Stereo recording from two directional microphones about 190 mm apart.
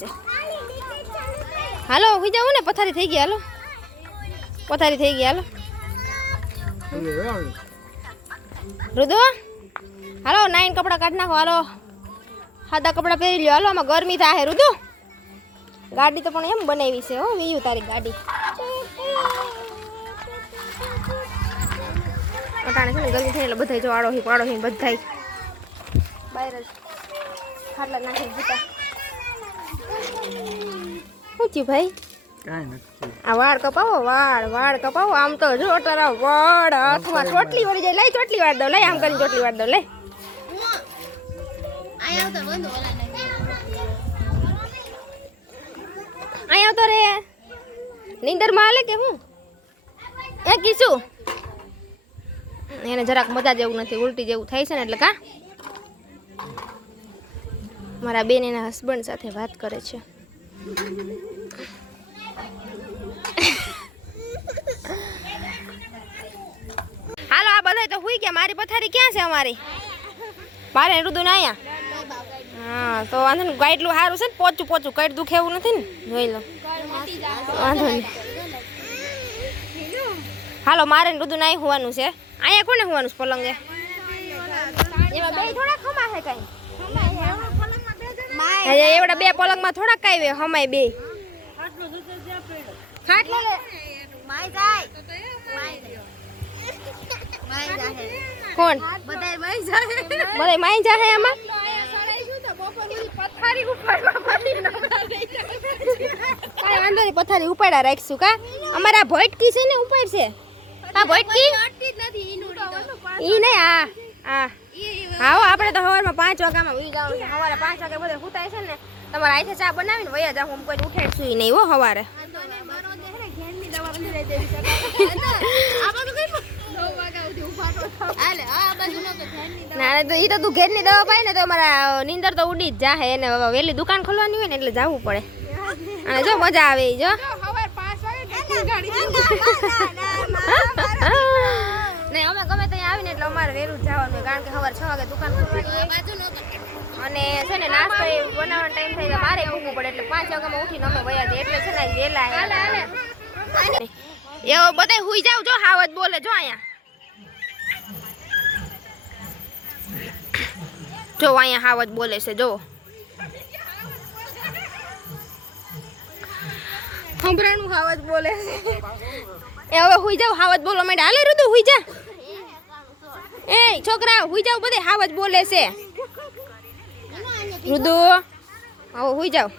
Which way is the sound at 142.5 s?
5° right (ahead or behind).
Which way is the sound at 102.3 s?
35° right (ahead or behind).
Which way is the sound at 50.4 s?
10° left (ahead or behind).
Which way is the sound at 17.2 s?
25° right (ahead or behind).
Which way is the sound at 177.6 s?
15° left (ahead or behind).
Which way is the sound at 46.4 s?
10° right (ahead or behind).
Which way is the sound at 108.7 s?
Centre (ahead or behind).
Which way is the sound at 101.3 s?
30° right (ahead or behind).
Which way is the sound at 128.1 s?
50° left (ahead or behind).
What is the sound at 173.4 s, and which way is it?
A woman's voice, 10° left (ahead or behind).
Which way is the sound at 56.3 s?
25° left (ahead or behind).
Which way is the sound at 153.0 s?
55° right (ahead or behind).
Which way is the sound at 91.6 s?
50° right (ahead or behind).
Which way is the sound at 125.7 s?
Centre (ahead or behind).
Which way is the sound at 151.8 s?
10° right (ahead or behind).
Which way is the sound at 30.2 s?
35° right (ahead or behind).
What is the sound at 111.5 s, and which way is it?
Speech, 55° left (ahead or behind).